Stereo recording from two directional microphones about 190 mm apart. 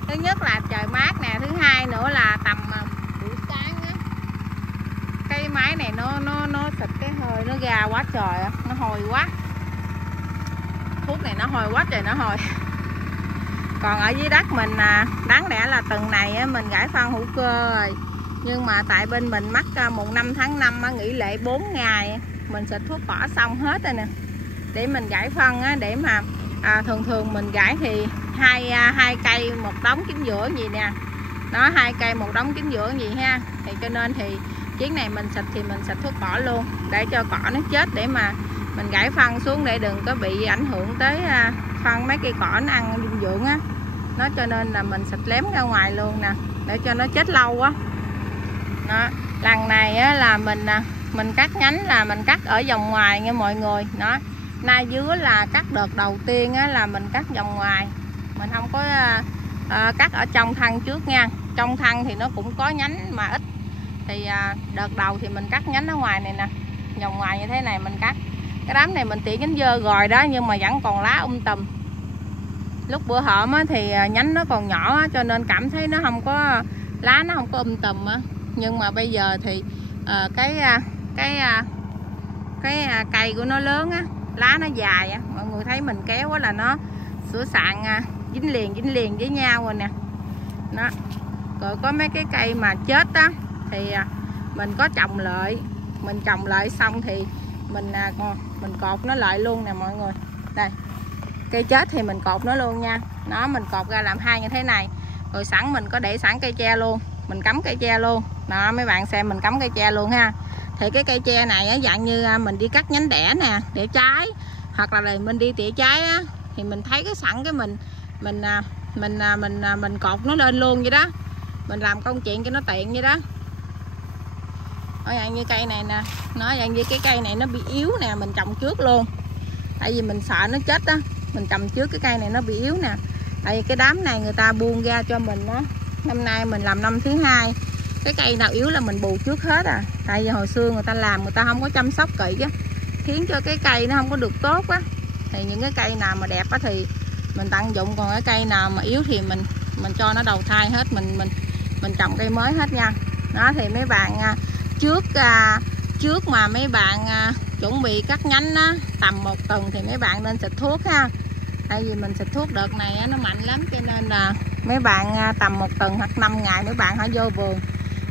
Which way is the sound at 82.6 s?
5° right (ahead or behind).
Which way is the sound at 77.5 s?
25° right (ahead or behind).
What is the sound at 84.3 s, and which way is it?
Speech, 10° right (ahead or behind).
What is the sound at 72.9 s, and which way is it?
Speech, 10° right (ahead or behind).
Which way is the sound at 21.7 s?
10° right (ahead or behind).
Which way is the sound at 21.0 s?
Centre (ahead or behind).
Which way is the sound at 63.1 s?
5° right (ahead or behind).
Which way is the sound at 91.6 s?
10° right (ahead or behind).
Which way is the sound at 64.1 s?
5° right (ahead or behind).